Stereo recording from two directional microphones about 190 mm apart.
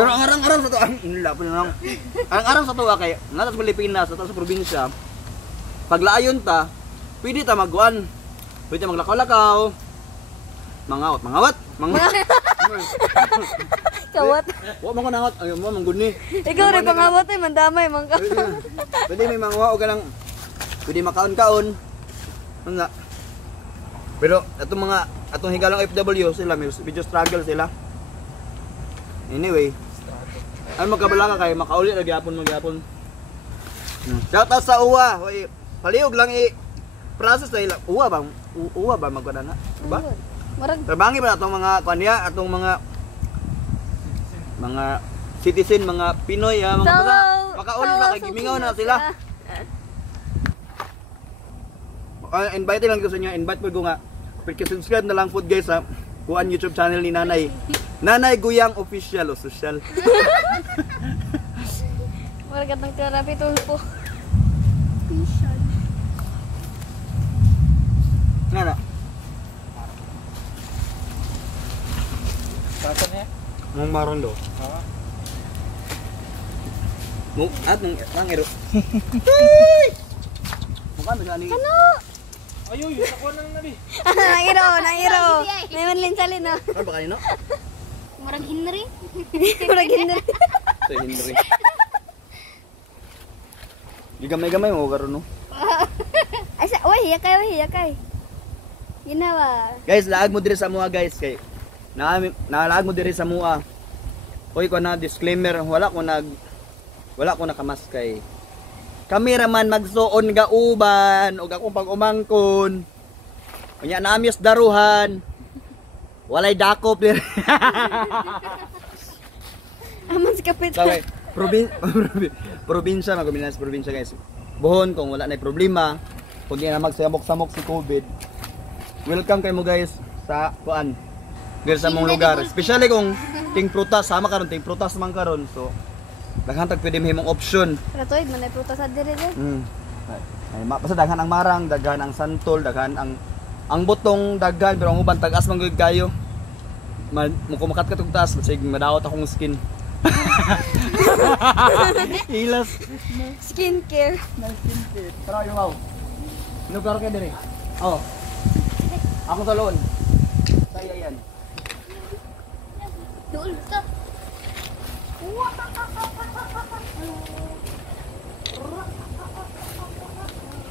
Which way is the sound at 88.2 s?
40° right (ahead or behind).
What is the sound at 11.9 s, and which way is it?
Speech, 30° left (ahead or behind).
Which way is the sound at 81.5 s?
40° left (ahead or behind).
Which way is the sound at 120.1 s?
35° left (ahead or behind).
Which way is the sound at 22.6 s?
15° right (ahead or behind).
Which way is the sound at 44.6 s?
15° right (ahead or behind).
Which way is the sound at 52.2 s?
5° right (ahead or behind).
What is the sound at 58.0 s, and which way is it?
Speech, 10° right (ahead or behind).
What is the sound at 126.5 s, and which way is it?
Speech, 10° right (ahead or behind).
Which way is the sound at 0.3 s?
60° right (ahead or behind).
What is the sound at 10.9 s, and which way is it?
Speech, 5° right (ahead or behind).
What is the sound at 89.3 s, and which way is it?
A woman's voice, 35° left (ahead or behind).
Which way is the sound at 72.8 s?
45° left (ahead or behind).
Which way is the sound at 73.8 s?
10° right (ahead or behind).